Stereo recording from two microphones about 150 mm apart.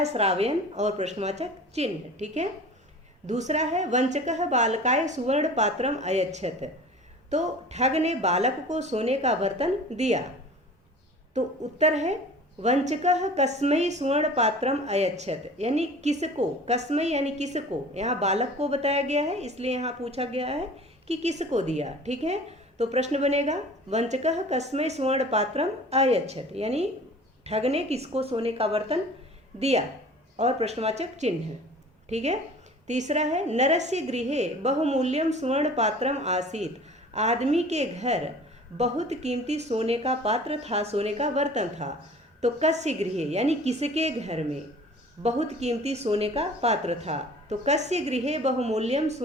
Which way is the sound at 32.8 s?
50° right (ahead or behind).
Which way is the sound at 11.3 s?
50° right (ahead or behind).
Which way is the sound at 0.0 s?
45° right (ahead or behind).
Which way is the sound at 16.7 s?
45° right (ahead or behind).